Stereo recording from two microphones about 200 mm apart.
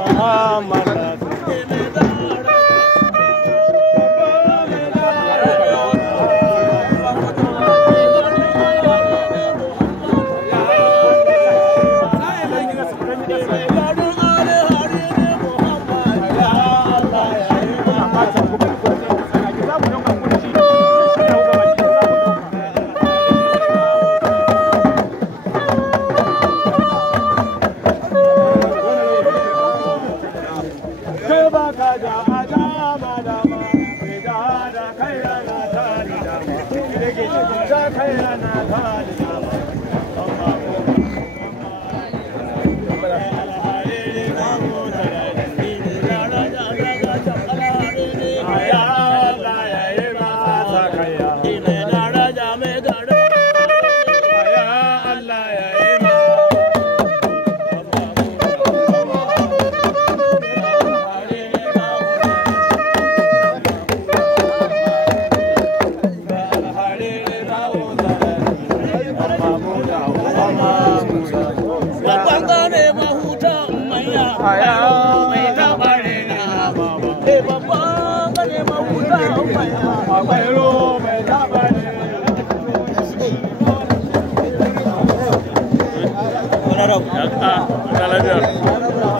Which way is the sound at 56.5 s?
30° left (ahead or behind).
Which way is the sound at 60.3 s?
20° right (ahead or behind).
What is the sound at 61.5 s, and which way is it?
Music, 30° left (ahead or behind).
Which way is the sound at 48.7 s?
40° left (ahead or behind).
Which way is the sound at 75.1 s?
55° right (ahead or behind).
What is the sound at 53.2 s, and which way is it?
Music, 40° right (ahead or behind).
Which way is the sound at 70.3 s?
40° right (ahead or behind).